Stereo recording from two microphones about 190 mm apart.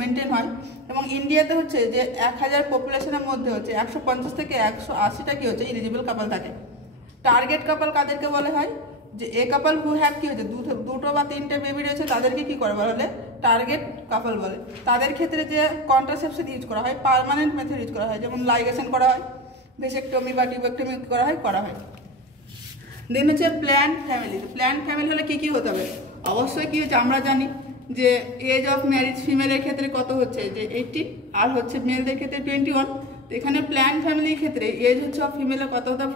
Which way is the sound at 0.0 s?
65° right (ahead or behind).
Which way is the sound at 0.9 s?
65° right (ahead or behind).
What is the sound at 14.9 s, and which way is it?
A woman's voice, 65° right (ahead or behind).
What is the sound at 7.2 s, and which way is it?
A woman's voice, 65° right (ahead or behind).